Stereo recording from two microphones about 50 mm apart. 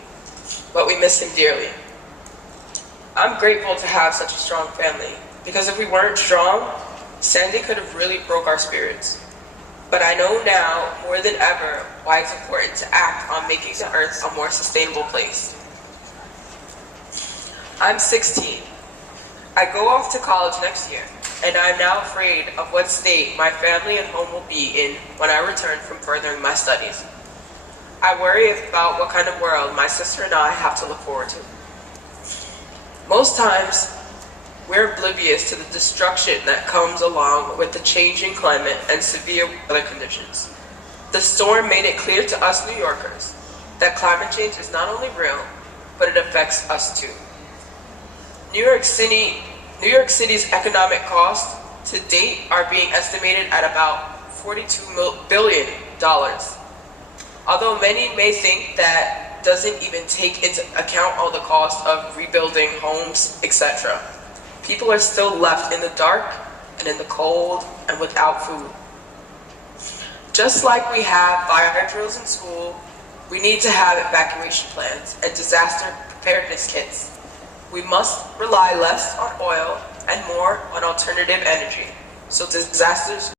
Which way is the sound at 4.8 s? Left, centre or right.
Left.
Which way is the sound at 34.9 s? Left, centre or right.
Left.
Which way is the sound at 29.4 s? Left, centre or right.
Left.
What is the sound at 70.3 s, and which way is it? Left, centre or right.
Speech, left.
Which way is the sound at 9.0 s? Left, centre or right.
Right.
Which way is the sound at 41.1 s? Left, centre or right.
Left.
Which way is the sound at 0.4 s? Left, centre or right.
Left.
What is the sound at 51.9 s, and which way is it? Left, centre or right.
A woman's voice, left.